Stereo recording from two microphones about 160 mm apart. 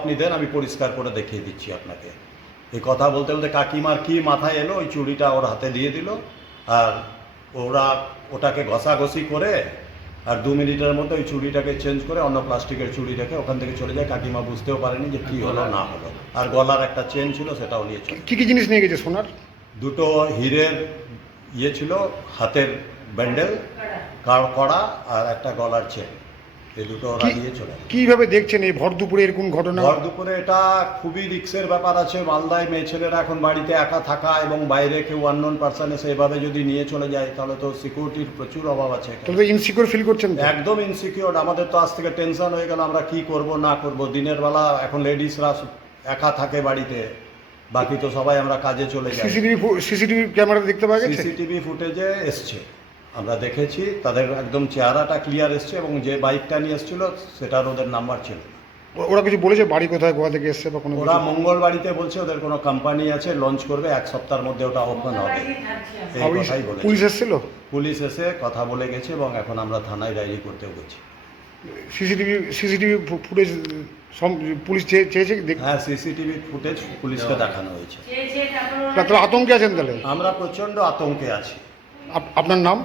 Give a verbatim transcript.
আপনি দেন, আমি পরিষ্কার করে দেখিয়ে দিচ্ছি আপনাকে। এই কথা বলতে বলতে কাকিমার কি মাথায় এলো, ওই চুড়িটা ওর হাতে দিয়ে দিল, আর ওরা ওটাকে ঘষাঘষি করে আর দু মিনিটের মধ্যে ওই চুড়িটাকে চেঞ্জ করে অন্য প্লাস্টিকের চুড়ি রেখে ওখান থেকে চলে যায়। কাকিমা বুঝতেও পারেনি যে কী হলো না হলো। আর গলার একটা চেন ছিল, সেটাও নিয়ে চলে। কী কী জিনিস নিয়ে গেছে সোনার? দুটো হীরের ইয়ে ছিল, হাতের ব্যান্ডেল, কড়া আর একটা গলার চেন, এই দুটো ওরা নিয়ে চলে। কীভাবে দেখছেন এই ভর দুপুরে এরকম ঘটনা? ভর দুপুরে এটা খুবই রিস্কের ব্যাপার আছে। মালদায় মেয়ে ছেলেরা এখন বাড়িতে একা থাকা এবং বাইরে কেউ আননোন পারসন এসে এভাবে যদি নিয়ে চলে যায় তাহলে তো সিকিউরিটির প্রচুর অভাব আছে। তাহলে ইনসিকিউর ফিল করছেন? একদম ইনসিকিউর। আমাদের তো আজ থেকে টেনশন হয়ে গেল, আমরা কি করব না করব। দিনের বেলা এখন লেডিসরা একা থাকে বাড়িতে, বাকি তো সবাই আমরা কাজে চলে যাই। সিসিটিভি সিসিটিভি ক্যামেরা দেখতে পাওয়া গেছে? সিসিটিভি ফুটেজে এসছে, আমরা দেখেছি, তাদের একদম চেহারাটা ক্লিয়ার এসছে এবং যে বাইকটা নিয়ে এসেছিল সেটার ওদের নাম্বার ছিল। ওরা কিছু বলেছে বাড়ি কোথায়, গোয়া থেকে এসছে বা কোনো? ওরা মঙ্গল বাড়িতে বলছে, ওদের কোনো কোম্পানি আছে, লঞ্চ করবে, এক সপ্তাহের মধ্যে ওটা ওপেন হবে। পুলিশ এসেছিল? পুলিশ এসে কথা বলে গেছে এবং এখন আমরা থানায় ডায়েরি করতেও গেছি। সিসিটিভি সিসিটিভি ফুটেজ পুলিশ চেয়েছে? হ্যাঁ, সিসিটিভি ফুটেজ পুলিশকে দেখানো হয়েছে। আতঙ্কে আছেন তাহলে? আমরা প্রচণ্ড আতঙ্কে আছি। আপনার নাম?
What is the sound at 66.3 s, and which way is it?
A man's voice, 10° left (ahead or behind).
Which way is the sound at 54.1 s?
25° left (ahead or behind).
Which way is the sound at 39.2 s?
Centre (ahead or behind).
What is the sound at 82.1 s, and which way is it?
Speech, centre (ahead or behind).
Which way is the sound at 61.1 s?
20° left (ahead or behind).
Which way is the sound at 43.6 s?
30° left (ahead or behind).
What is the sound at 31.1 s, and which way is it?
A man's voice, 20° left (ahead or behind).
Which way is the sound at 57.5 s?
25° left (ahead or behind).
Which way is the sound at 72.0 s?
10° left (ahead or behind).